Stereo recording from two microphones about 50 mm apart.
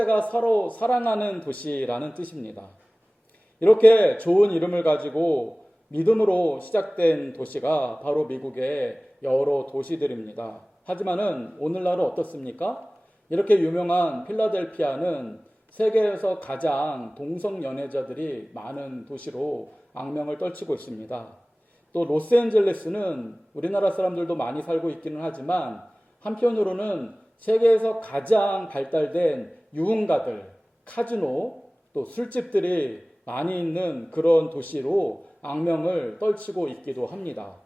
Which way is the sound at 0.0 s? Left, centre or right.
Left.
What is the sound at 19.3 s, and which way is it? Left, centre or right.
Speech, centre.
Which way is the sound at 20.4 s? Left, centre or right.
Left.